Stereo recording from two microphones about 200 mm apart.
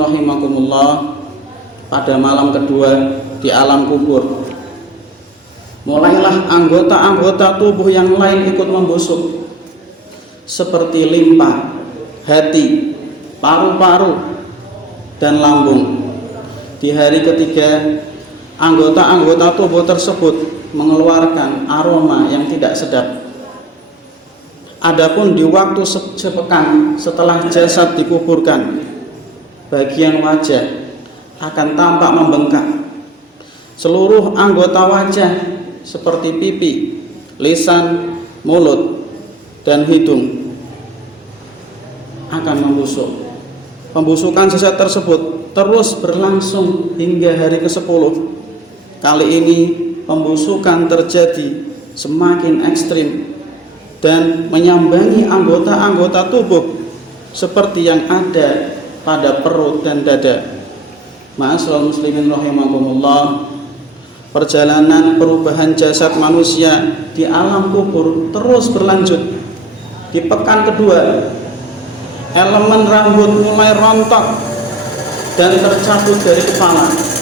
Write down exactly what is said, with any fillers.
Rahimakumullah, pada malam kedua di alam kubur, mulailah anggota-anggota tubuh yang lain ikut membusuk, seperti limpa, hati, paru-paru, dan lambung. Di hari ketiga, anggota-anggota tubuh tersebut mengeluarkan aroma yang tidak sedap. Adapun di waktu sepekan setelah jasad dikuburkan, bagian wajah akan tampak membengkak. Seluruh anggota wajah seperti pipi, lisan, mulut, dan hidung akan membusuk. Pembusukan jasad tersebut terus berlangsung hingga hari kesepuluh. Kali ini pembusukan terjadi semakin ekstrim dan menyambangi anggota-anggota tubuh seperti yang ada pada perut dan dada. Ma'asyiral muslimin rahimakumullah, perjalanan perubahan jasad manusia di alam kubur terus berlanjut. Di pekan kedua, elemen rambut mulai rontok dan tercabut dari kepala.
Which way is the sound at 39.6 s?
25° left (ahead or behind).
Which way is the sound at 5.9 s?
20° left (ahead or behind).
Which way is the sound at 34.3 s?
25° left (ahead or behind).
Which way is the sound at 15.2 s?
20° left (ahead or behind).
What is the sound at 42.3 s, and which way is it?
A man's voice, 20° left (ahead or behind).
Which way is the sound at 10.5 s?
20° left (ahead or behind).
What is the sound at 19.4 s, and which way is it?
A man's voice, 20° left (ahead or behind).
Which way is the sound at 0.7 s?
25° left (ahead or behind).